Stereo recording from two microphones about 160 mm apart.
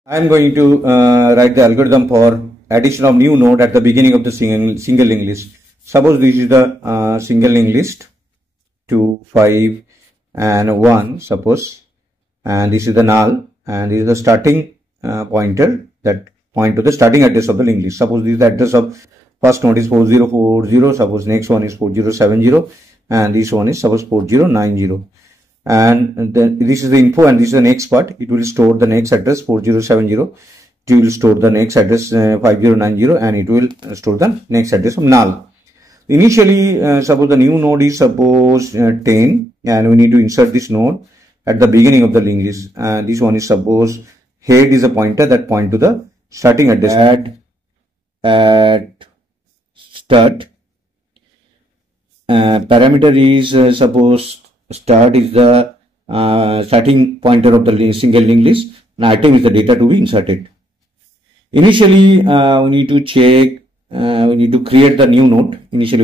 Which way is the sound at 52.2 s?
35° right (ahead or behind).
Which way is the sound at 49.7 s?
30° right (ahead or behind).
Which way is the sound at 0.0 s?
15° right (ahead or behind).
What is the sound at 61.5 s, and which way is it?
Speech, 30° right (ahead or behind).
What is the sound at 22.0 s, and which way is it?
A man's voice, 20° right (ahead or behind).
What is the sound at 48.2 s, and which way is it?
Speech, 30° right (ahead or behind).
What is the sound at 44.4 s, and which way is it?
Speech, 20° right (ahead or behind).